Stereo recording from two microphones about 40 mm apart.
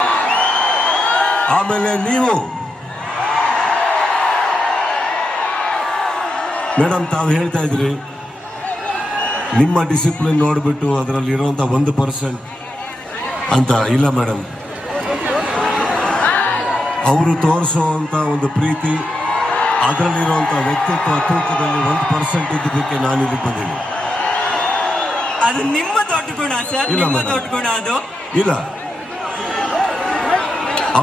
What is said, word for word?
ಆಮೇಲೆ ನೀವು ಮೇಡಮ್ ತಾವು ಹೇಳ್ತಾ ಇದ್ರಿ ನಿಮ್ಮ ಡಿಸಿಪ್ಲಿನ್ ನೋಡಿಬಿಟ್ಟು ಅದರಲ್ಲಿ ಇರುವಂತ ಒಂದು ಪರ್ಸೆಂಟ್ ಅಂತ. ಇಲ್ಲ ಮೇಡಮ್, ಅವರು ತೋರಿಸುವಂತ ಒಂದು ಪ್ರೀತಿ, ಅದರಲ್ಲಿರುವಂತ ವ್ಯಕ್ತಿತ್ವ ತೂಕದಲ್ಲಿ ಒಂದು ಪರ್ಸೆಂಟ್ ಇದ್ದಕ್ಕೆ ನಾನು ಇಲ್ಲಿ ಬಂದಿದ್ದೀನಿ. ಅದು ನಿಮ್ಮ ದೊಡ್ಡ ಗುಣ ಸರ್, ನಿಮ್ಮ ದೊಡ್ಡ ಗುಣ ಅದು. ಇಲ್ಲ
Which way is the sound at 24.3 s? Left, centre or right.
Left.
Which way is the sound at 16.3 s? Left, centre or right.
Left.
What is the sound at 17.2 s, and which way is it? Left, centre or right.
A man's voice, left.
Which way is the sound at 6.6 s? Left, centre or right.
Left.